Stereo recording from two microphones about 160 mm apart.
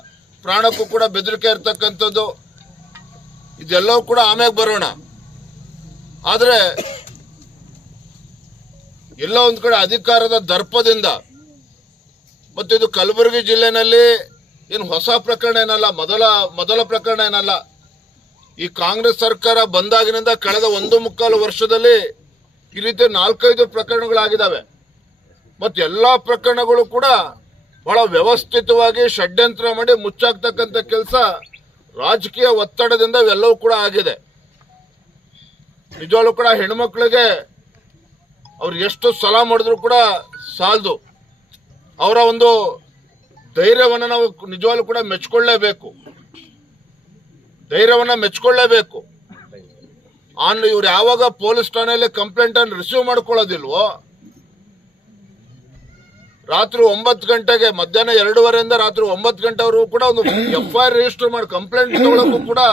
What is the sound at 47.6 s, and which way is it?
A man's voice, 5° right (ahead or behind).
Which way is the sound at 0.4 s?
Centre (ahead or behind).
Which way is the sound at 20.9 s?
Centre (ahead or behind).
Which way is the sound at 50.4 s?
5° right (ahead or behind).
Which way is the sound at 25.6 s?
5° right (ahead or behind).